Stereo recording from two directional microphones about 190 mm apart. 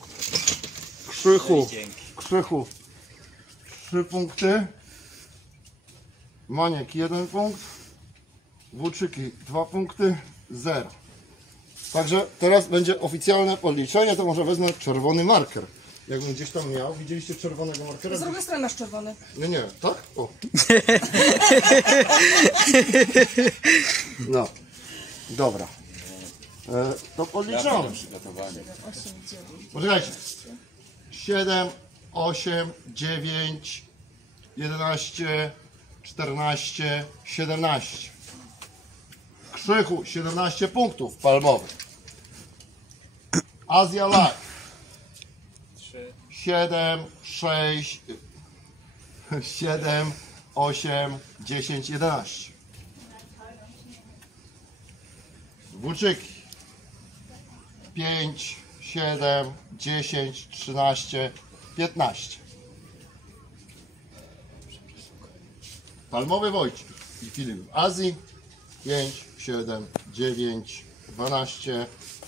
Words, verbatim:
Krzychu, Krzychu. Trzy punkty. Maniek jeden punkt. Włóczyki dwa punkty. Zero. Także teraz będzie oficjalne podliczenie, to może wezmę czerwony marker. Jakbym gdzieś tam miał, widzieliście czerwonego markera? Z drugiej strony masz czerwony. Nie, nie, tak? O. No, dobra. E, to podliczamy. Poczekajcie. siedem, osiem, dziewięć, jedenaście, czternaście, siedemnaście. Krzychu siedemnaście punktów palmowych. Azja Live siedem, sześć, siedem, osiem, dziesięć, jedenaście. Włóczyki pięć, siedem, dziesięć, trzynaście, piętnaście. Palmowy Wojciech i Filip w Azji pięć, siedem, dziewięć, dwanaście,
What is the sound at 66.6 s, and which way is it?
Speech, centre (ahead or behind).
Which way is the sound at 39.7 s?
Centre (ahead or behind).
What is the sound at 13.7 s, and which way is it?
Speech, 35° left (ahead or behind).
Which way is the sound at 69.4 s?
20° left (ahead or behind).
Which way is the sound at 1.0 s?
Centre (ahead or behind).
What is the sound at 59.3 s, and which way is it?
Speech, centre (ahead or behind).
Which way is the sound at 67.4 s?
15° left (ahead or behind).